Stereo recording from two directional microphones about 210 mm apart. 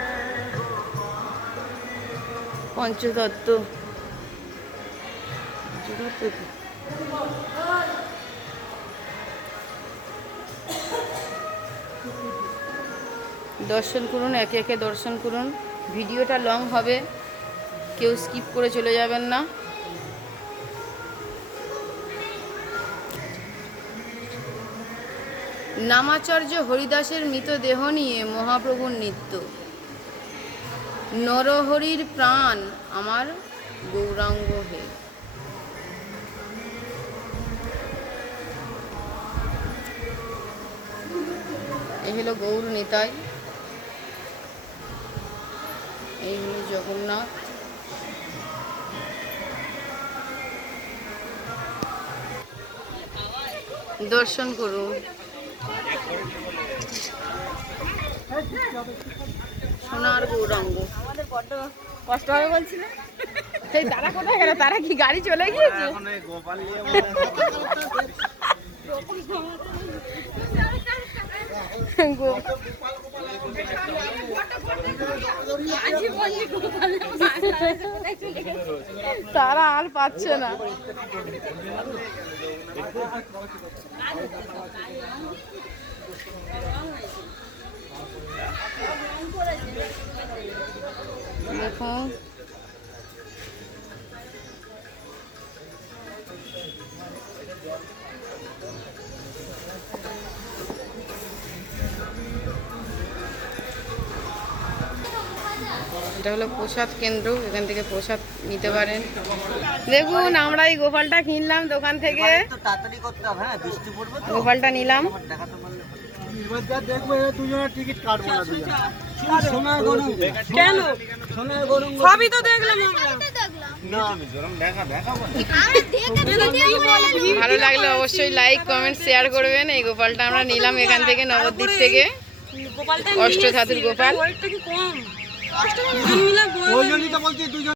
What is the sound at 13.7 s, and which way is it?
Speech, 5° right (ahead or behind).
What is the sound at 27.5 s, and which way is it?
Speech, 10° left (ahead or behind).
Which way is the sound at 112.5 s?
20° right (ahead or behind).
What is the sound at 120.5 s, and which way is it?
Speech, 5° left (ahead or behind).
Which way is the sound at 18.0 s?
Centre (ahead or behind).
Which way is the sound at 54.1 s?
5° left (ahead or behind).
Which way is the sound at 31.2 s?
10° left (ahead or behind).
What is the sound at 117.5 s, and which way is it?
Speech, 5° right (ahead or behind).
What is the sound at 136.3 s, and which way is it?
Speech, 5° left (ahead or behind).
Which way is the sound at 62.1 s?
10° right (ahead or behind).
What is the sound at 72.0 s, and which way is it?
Speech, 15° left (ahead or behind).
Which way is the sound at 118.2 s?
60° left (ahead or behind).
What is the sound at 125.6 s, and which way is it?
A child's voice, 55° left (ahead or behind).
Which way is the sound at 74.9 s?
50° right (ahead or behind).